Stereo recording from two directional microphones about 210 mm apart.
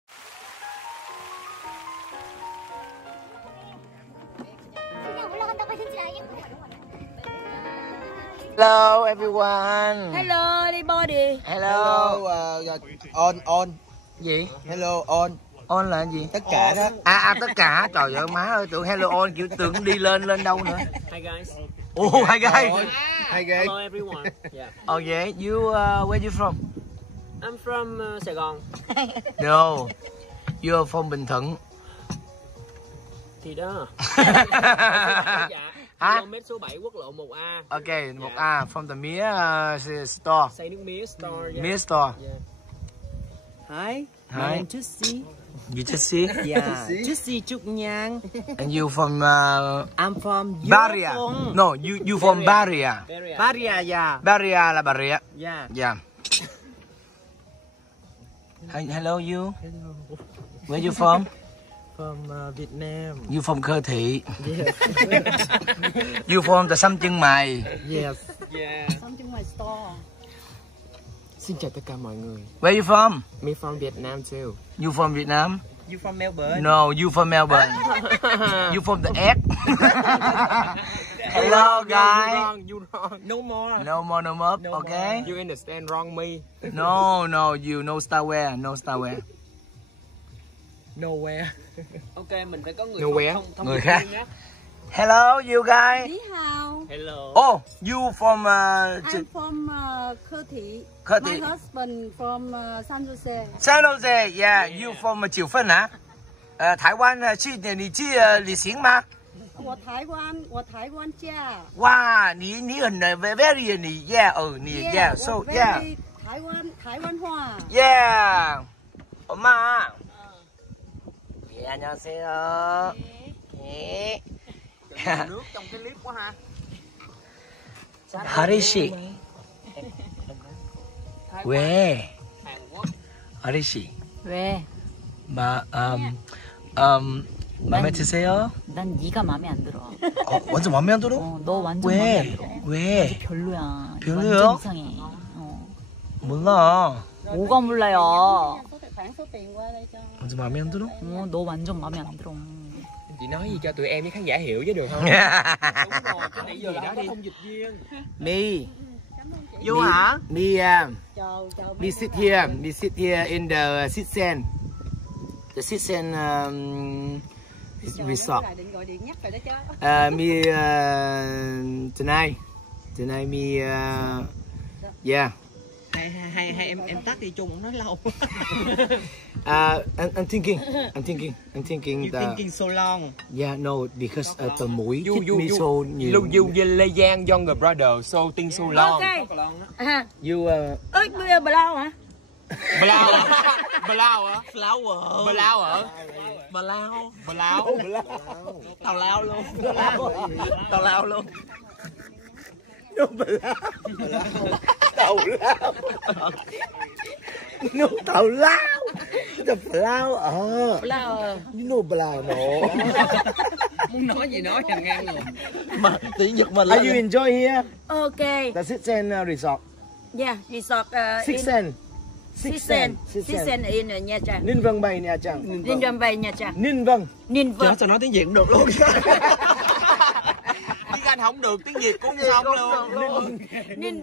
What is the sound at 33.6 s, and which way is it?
A man's voice, 10° right (ahead or behind).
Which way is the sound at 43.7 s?
5° right (ahead or behind).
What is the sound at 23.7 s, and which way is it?
Speech, 5° right (ahead or behind).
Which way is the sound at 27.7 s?
5° right (ahead or behind).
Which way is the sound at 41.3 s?
10° right (ahead or behind).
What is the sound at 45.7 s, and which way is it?
A man's voice, 10° right (ahead or behind).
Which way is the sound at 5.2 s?
30° right (ahead or behind).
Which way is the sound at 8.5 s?
15° right (ahead or behind).